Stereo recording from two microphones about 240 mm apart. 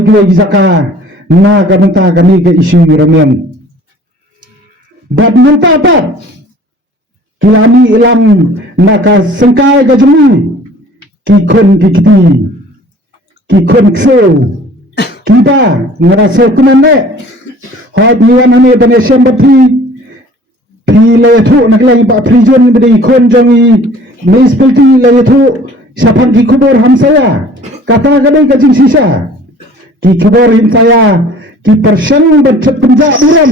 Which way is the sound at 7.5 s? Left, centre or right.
Right.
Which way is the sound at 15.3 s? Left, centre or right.
Right.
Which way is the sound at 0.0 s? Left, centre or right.
Right.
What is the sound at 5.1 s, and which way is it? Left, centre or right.
A man's voice, right.